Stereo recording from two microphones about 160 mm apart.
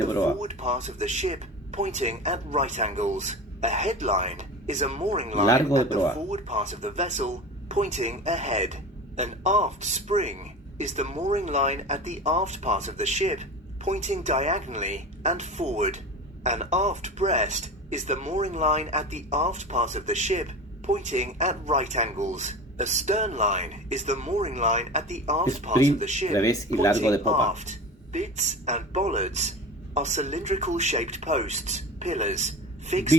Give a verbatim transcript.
the forward part of the ship pointing at right angles. A headline is a mooring line at the forward part of the vessel pointing ahead. An aft spring is the mooring line at the aft part of the ship pointing diagonally and forward. An aft breast is the mooring line at the aft part of the ship pointing at right angles. A stern line is the mooring line at the aft part of the ship pointing aft. Bitts and bollards are cylindrical shaped posts, pillars, fixed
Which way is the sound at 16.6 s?
45° right (ahead or behind).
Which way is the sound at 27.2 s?
45° right (ahead or behind).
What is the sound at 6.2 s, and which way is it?
Speech, 45° right (ahead or behind).